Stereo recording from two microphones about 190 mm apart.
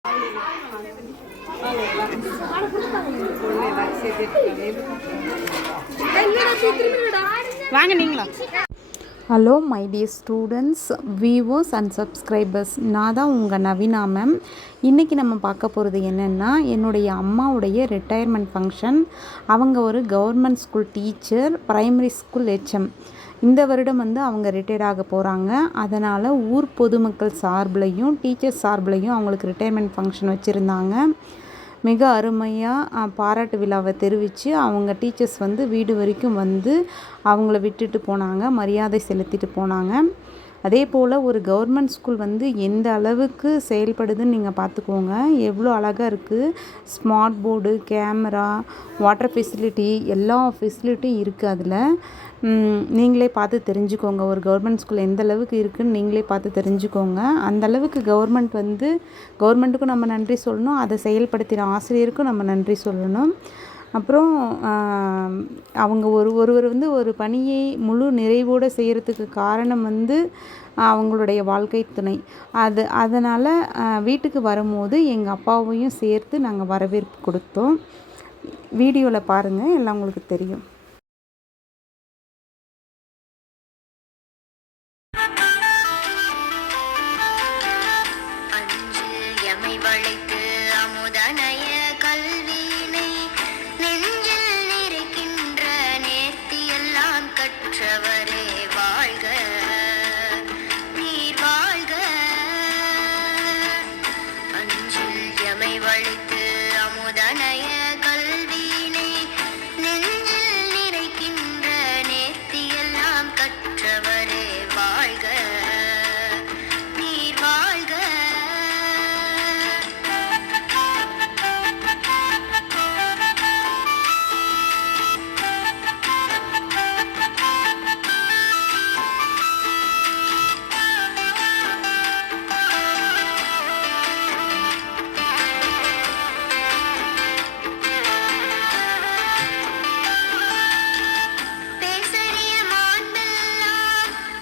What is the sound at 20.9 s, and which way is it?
Speech, centre (ahead or behind).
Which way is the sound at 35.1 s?
20° right (ahead or behind).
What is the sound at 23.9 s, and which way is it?
Speech, 20° right (ahead or behind).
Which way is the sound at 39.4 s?
15° right (ahead or behind).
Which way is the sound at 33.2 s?
Centre (ahead or behind).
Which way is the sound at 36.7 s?
5° right (ahead or behind).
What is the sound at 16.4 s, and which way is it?
Speech, 25° right (ahead or behind).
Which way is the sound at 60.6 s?
20° right (ahead or behind).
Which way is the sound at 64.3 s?
5° right (ahead or behind).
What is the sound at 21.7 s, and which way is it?
Speech, 20° right (ahead or behind).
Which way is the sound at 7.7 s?
10° right (ahead or behind).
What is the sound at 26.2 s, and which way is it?
Speech, 25° right (ahead or behind).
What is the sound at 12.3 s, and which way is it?
A woman's voice, centre (ahead or behind).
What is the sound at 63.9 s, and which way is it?
A woman's voice, 10° left (ahead or behind).